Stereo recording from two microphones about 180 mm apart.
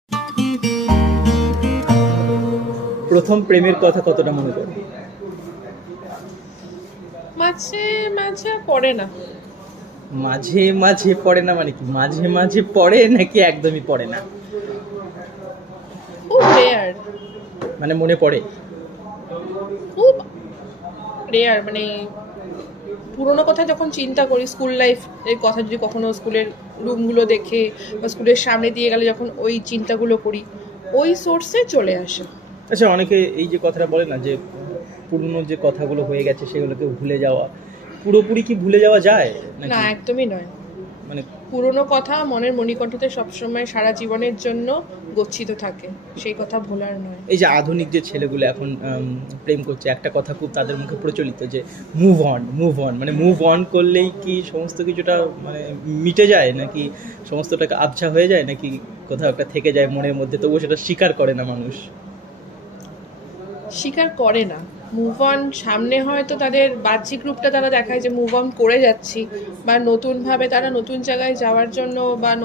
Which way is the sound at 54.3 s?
50° right (ahead or behind).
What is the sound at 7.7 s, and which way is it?
Speech, 45° left (ahead or behind).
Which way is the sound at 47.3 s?
50° right (ahead or behind).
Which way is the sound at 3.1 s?
45° right (ahead or behind).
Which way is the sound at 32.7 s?
50° right (ahead or behind).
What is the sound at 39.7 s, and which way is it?
Speech, 45° left (ahead or behind).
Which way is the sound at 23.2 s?
40° left (ahead or behind).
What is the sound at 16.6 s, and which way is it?
Speech, 40° left (ahead or behind).